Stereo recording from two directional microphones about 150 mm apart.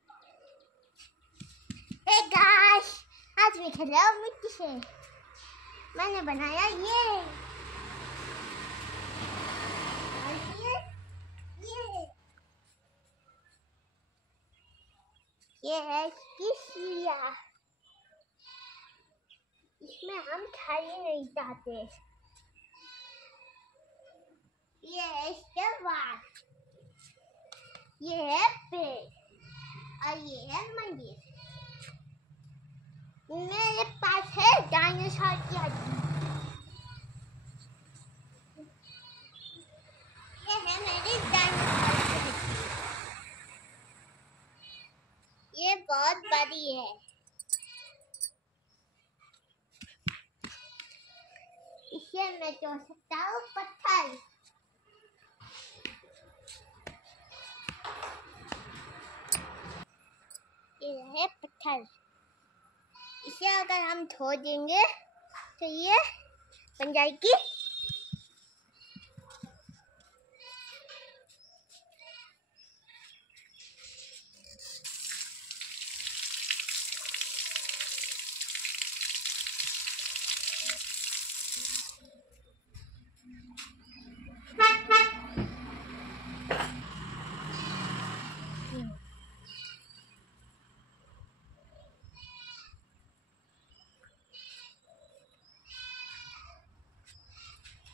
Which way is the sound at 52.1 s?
30° left (ahead or behind).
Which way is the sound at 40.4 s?
40° left (ahead or behind).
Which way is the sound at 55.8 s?
20° left (ahead or behind).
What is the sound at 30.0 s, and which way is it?
A child's voice, 30° left (ahead or behind).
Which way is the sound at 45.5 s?
35° left (ahead or behind).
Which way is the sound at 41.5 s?
10° left (ahead or behind).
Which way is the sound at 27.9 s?
30° left (ahead or behind).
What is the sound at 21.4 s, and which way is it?
A child's voice, 5° right (ahead or behind).